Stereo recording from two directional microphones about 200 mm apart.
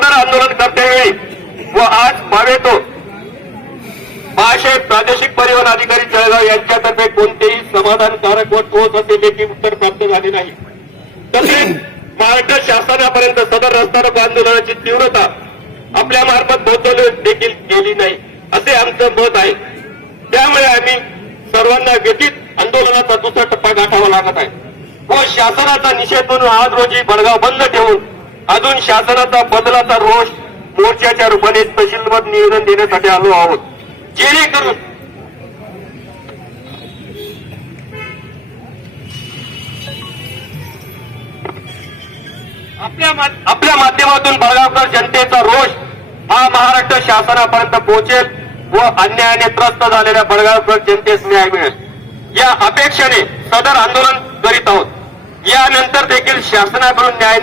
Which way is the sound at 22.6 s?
40° left (ahead or behind).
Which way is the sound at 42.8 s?
10° right (ahead or behind).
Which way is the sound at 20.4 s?
45° left (ahead or behind).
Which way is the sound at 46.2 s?
5° right (ahead or behind).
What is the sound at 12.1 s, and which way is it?
A man's voice, 45° left (ahead or behind).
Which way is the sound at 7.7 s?
25° left (ahead or behind).